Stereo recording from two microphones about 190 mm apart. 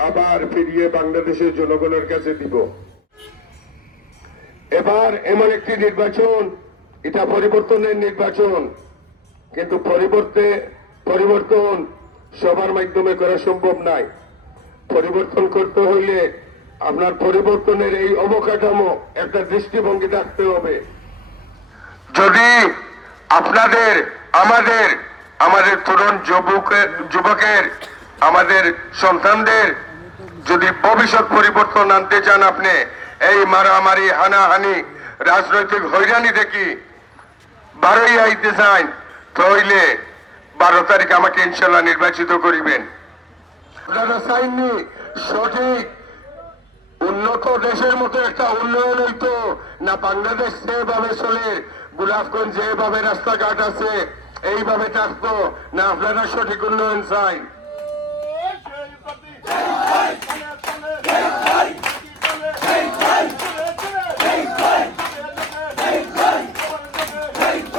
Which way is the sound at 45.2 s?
25° right (ahead or behind).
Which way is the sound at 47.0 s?
25° right (ahead or behind).